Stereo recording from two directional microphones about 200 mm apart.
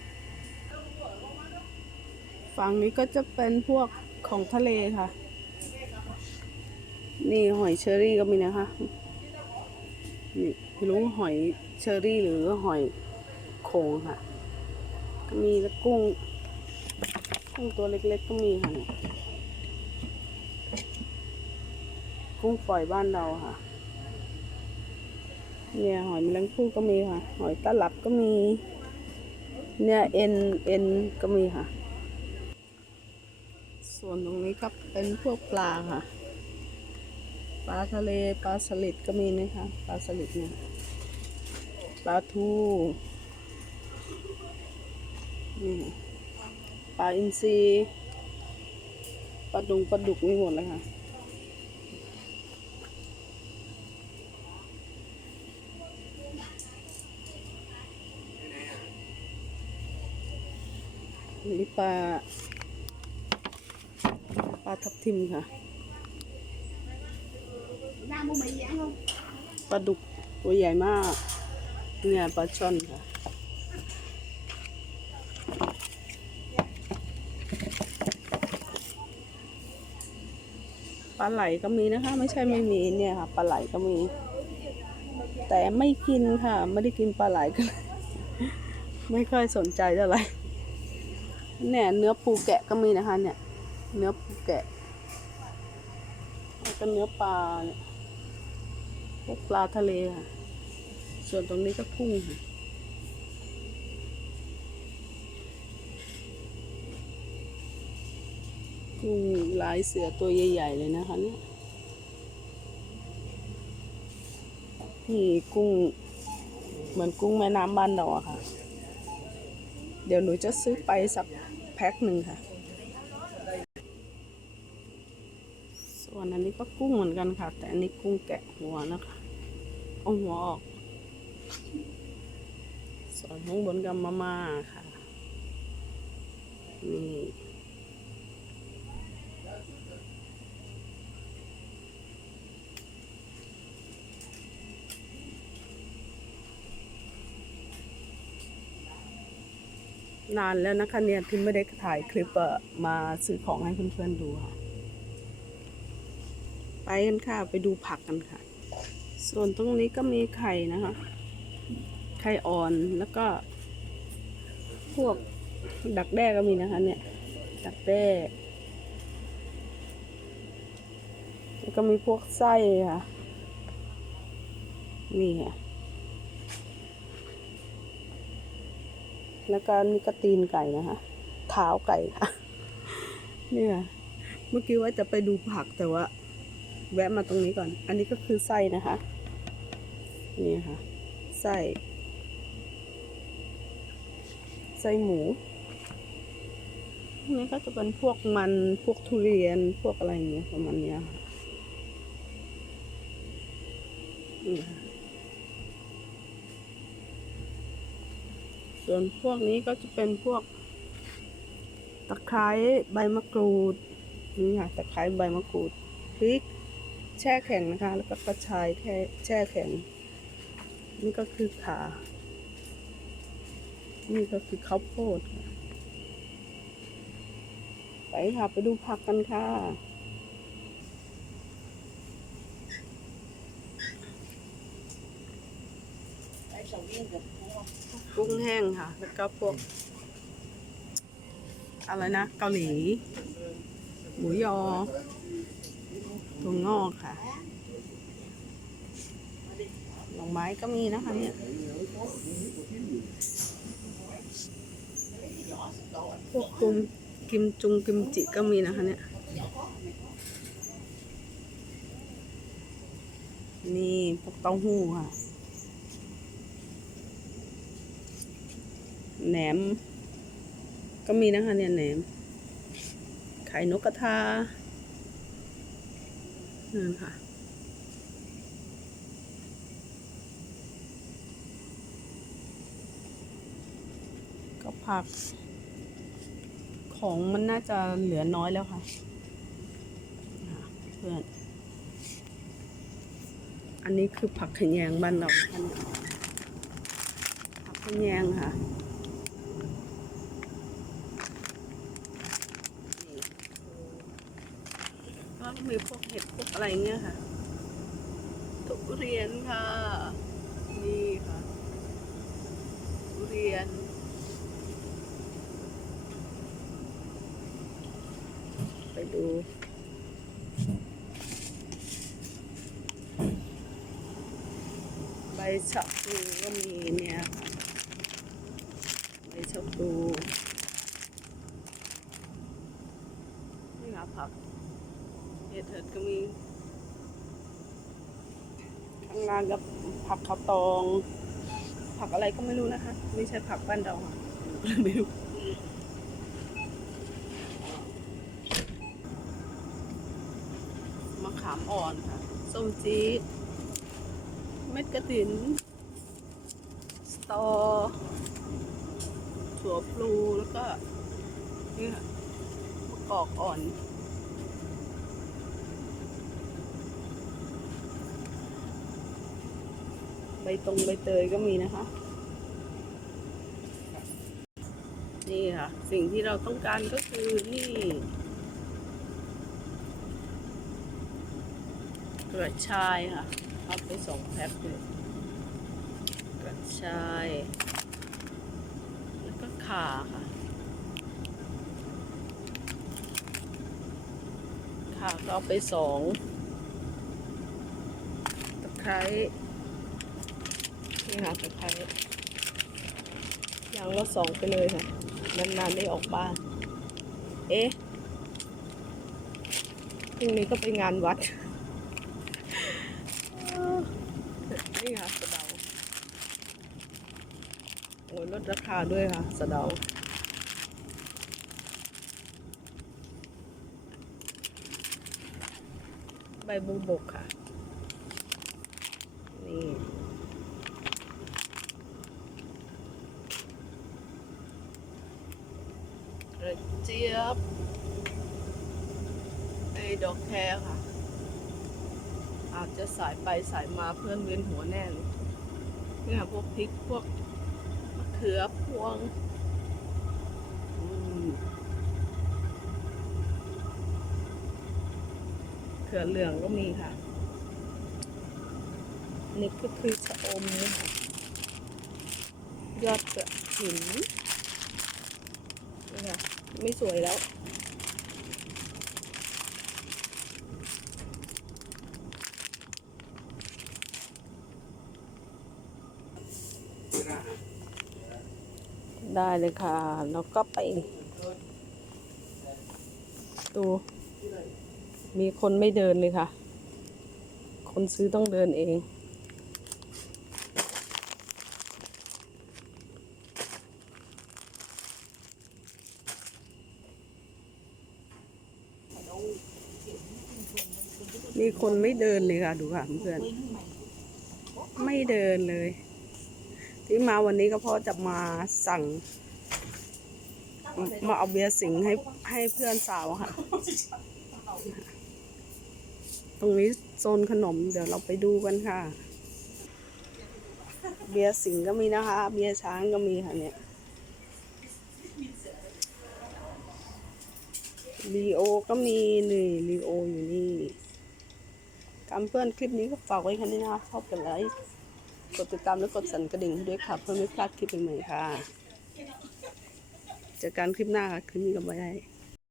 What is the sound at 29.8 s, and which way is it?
Speech, 10° right (ahead or behind).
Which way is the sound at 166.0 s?
10° right (ahead or behind).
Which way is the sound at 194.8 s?
5° left (ahead or behind).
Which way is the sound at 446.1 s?
5° right (ahead or behind).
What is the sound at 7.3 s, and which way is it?
Speech, 15° right (ahead or behind).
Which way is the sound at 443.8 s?
20° right (ahead or behind).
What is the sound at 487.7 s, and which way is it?
Speech, 10° right (ahead or behind).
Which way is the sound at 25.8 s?
10° right (ahead or behind).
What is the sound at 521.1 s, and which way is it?
Speech, centre (ahead or behind).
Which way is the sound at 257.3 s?
5° right (ahead or behind).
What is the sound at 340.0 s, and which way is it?
Speech, 5° right (ahead or behind).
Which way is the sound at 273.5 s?
Centre (ahead or behind).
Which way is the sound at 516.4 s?
5° right (ahead or behind).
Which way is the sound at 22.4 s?
Centre (ahead or behind).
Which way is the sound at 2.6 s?
15° right (ahead or behind).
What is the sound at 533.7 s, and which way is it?
Speech, 10° left (ahead or behind).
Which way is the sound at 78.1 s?
55° right (ahead or behind).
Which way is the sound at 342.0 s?
5° right (ahead or behind).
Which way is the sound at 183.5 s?
Centre (ahead or behind).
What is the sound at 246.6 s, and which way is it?
Speech, 5° right (ahead or behind).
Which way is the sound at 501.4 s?
5° right (ahead or behind).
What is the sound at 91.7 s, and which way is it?
Speech, centre (ahead or behind).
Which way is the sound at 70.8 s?
Centre (ahead or behind).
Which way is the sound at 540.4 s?
Centre (ahead or behind).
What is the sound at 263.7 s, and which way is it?
Speech, 10° right (ahead or behind).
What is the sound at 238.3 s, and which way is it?
Speech, centre (ahead or behind).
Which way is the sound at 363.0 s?
15° right (ahead or behind).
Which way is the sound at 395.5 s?
5° right (ahead or behind).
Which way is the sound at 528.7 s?
5° right (ahead or behind).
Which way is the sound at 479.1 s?
5° right (ahead or behind).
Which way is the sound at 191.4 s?
10° right (ahead or behind).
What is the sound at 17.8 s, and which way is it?
Speech, 15° right (ahead or behind).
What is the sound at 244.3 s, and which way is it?
Speech, 5° right (ahead or behind).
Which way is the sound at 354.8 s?
10° right (ahead or behind).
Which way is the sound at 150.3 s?
5° right (ahead or behind).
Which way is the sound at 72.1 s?
5° left (ahead or behind).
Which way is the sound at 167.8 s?
10° right (ahead or behind).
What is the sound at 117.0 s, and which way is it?
Speech, centre (ahead or behind).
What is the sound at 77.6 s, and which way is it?
Vehicle, 60° right (ahead or behind).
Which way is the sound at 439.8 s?
5° right (ahead or behind).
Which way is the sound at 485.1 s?
10° right (ahead or behind).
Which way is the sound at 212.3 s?
10° right (ahead or behind).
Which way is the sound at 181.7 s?
5° right (ahead or behind).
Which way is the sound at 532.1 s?
5° right (ahead or behind).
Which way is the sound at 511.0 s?
Centre (ahead or behind).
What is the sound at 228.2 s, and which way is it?
Speech, 5° left (ahead or behind).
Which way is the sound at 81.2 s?
Centre (ahead or behind).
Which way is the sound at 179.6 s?
15° right (ahead or behind).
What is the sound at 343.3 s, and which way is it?
Speech, 5° right (ahead or behind).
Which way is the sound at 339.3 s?
10° right (ahead or behind).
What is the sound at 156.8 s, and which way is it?
Speech, centre (ahead or behind).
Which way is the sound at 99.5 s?
5° right (ahead or behind).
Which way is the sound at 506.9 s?
10° right (ahead or behind).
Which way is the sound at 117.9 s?
5° right (ahead or behind).